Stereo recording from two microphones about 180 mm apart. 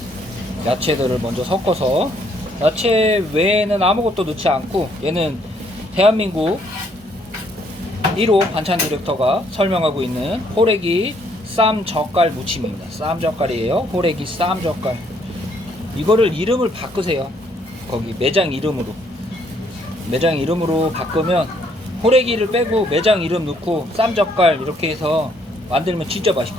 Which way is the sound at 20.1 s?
35° right (ahead or behind).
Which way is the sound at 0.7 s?
30° right (ahead or behind).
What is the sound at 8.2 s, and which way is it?
Speech, 30° right (ahead or behind).